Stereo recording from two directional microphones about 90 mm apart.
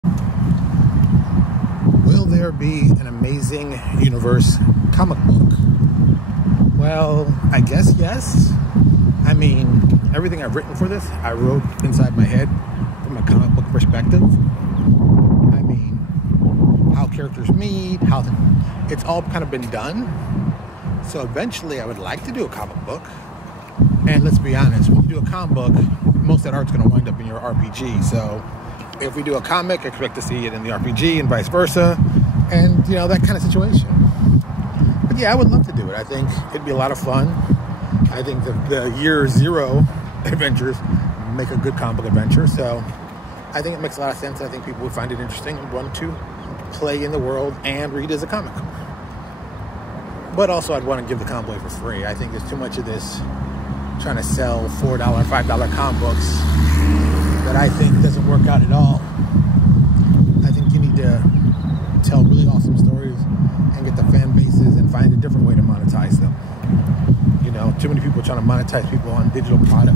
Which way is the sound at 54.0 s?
45° left (ahead or behind).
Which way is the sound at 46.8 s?
40° left (ahead or behind).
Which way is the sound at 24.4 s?
5° left (ahead or behind).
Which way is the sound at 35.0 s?
30° left (ahead or behind).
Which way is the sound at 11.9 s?
10° left (ahead or behind).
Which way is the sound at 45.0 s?
25° left (ahead or behind).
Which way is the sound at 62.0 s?
45° left (ahead or behind).